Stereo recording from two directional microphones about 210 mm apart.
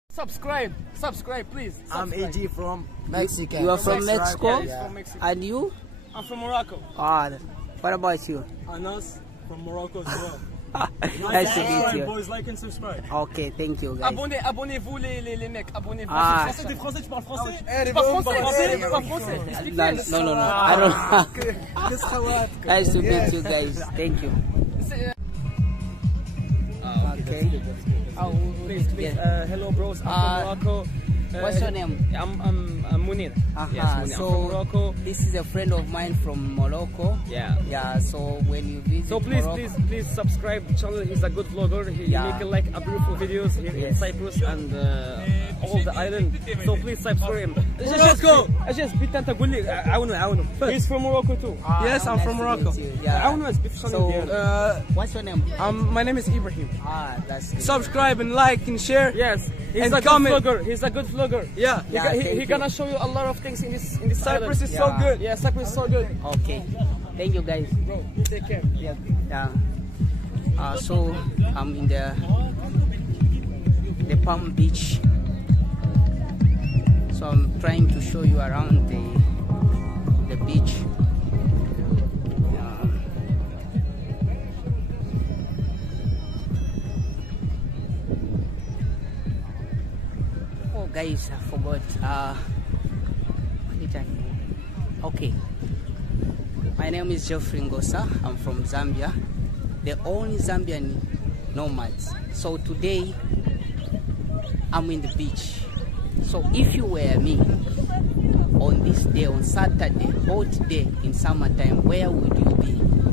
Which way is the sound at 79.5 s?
5° left (ahead or behind).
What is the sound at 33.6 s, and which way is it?
Speech, 15° left (ahead or behind).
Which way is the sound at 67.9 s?
45° left (ahead or behind).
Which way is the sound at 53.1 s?
10° right (ahead or behind).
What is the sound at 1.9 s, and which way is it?
Speech, 10° right (ahead or behind).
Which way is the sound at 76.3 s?
40° left (ahead or behind).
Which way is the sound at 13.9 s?
5° left (ahead or behind).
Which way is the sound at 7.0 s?
15° right (ahead or behind).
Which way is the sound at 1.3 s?
10° left (ahead or behind).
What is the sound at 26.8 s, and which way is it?
Music, 50° right (ahead or behind).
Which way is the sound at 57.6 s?
Centre (ahead or behind).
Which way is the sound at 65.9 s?
25° right (ahead or behind).